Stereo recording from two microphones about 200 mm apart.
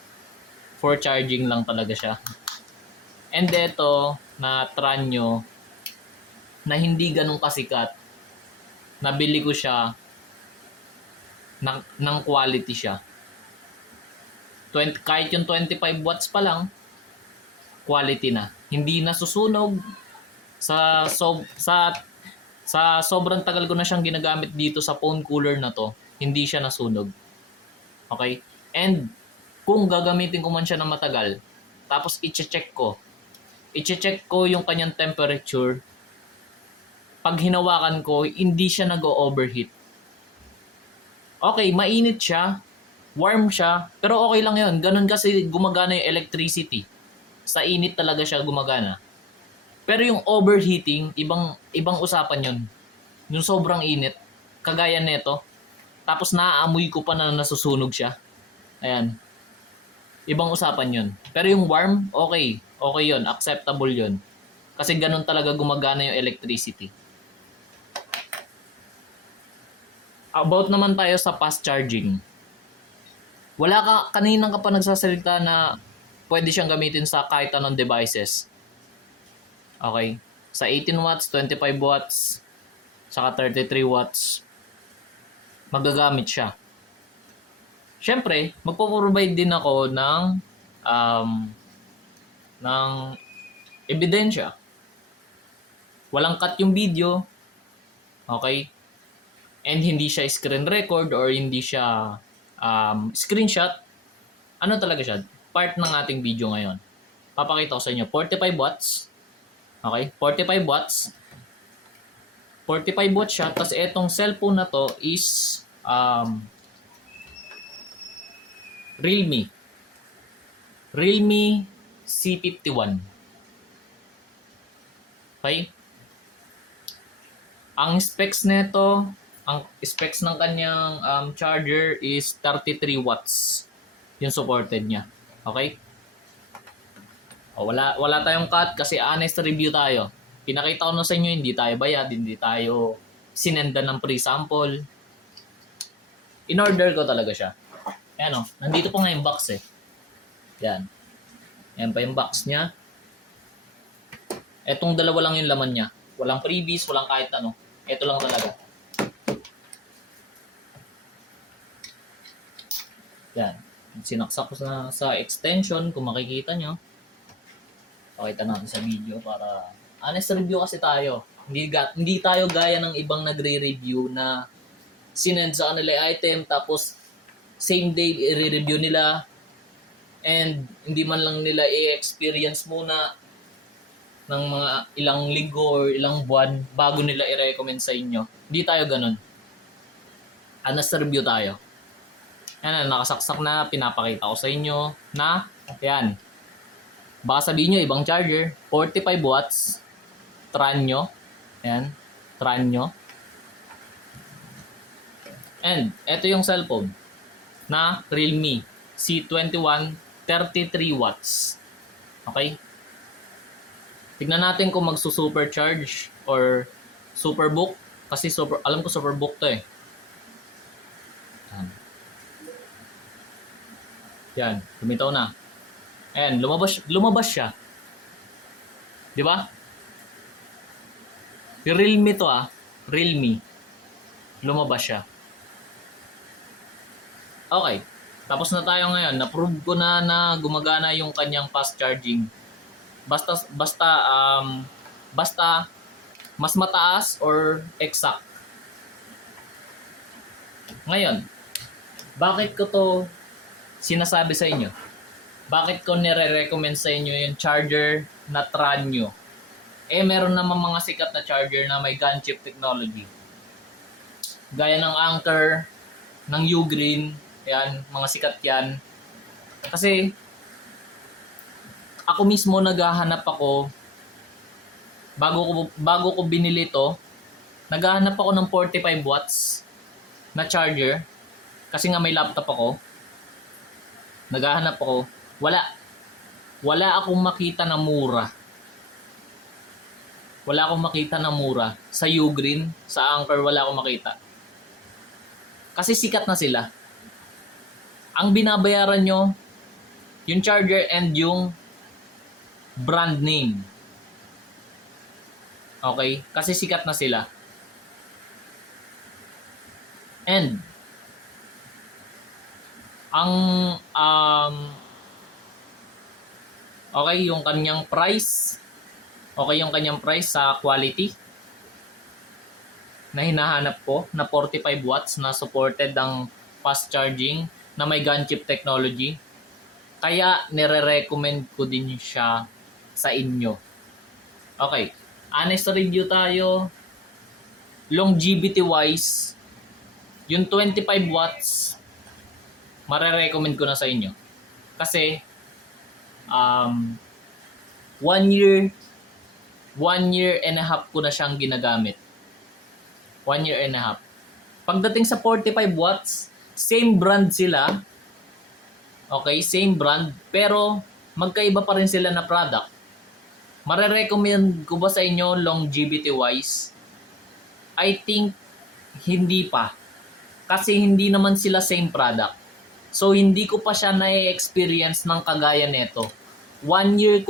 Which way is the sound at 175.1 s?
20° left (ahead or behind).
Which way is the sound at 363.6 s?
25° left (ahead or behind).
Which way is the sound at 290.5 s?
25° left (ahead or behind).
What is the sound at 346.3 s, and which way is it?
Speech, 35° left (ahead or behind).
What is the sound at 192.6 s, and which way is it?
Speech, 25° left (ahead or behind).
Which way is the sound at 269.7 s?
30° left (ahead or behind).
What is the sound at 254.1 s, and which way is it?
Speech, 45° left (ahead or behind).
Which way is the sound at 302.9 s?
20° left (ahead or behind).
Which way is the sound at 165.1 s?
20° left (ahead or behind).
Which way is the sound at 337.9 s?
25° left (ahead or behind).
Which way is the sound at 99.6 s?
35° left (ahead or behind).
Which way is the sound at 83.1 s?
40° left (ahead or behind).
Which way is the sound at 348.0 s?
10° left (ahead or behind).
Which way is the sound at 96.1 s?
25° left (ahead or behind).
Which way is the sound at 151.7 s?
20° left (ahead or behind).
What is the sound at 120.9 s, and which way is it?
Speech, 25° left (ahead or behind).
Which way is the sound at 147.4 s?
35° left (ahead or behind).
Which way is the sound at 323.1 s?
20° left (ahead or behind).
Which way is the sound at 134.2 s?
30° left (ahead or behind).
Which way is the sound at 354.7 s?
15° left (ahead or behind).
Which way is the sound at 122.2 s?
40° left (ahead or behind).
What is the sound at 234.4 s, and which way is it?
Speech, 45° left (ahead or behind).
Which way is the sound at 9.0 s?
30° left (ahead or behind).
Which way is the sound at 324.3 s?
35° left (ahead or behind).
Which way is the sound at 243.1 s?
20° left (ahead or behind).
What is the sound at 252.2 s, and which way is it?
Speech, 15° left (ahead or behind).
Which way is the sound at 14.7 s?
35° left (ahead or behind).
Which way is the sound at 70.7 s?
45° left (ahead or behind).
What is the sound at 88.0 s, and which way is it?
Speech, 35° left (ahead or behind).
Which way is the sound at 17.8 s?
40° left (ahead or behind).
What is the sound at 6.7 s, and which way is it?
Speech, 45° left (ahead or behind).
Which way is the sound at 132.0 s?
25° left (ahead or behind).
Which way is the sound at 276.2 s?
25° left (ahead or behind).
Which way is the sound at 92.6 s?
30° left (ahead or behind).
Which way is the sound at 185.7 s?
50° left (ahead or behind).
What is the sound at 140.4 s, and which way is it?
Speech, 25° left (ahead or behind).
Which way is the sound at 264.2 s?
30° left (ahead or behind).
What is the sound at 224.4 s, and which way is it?
Speech, 20° left (ahead or behind).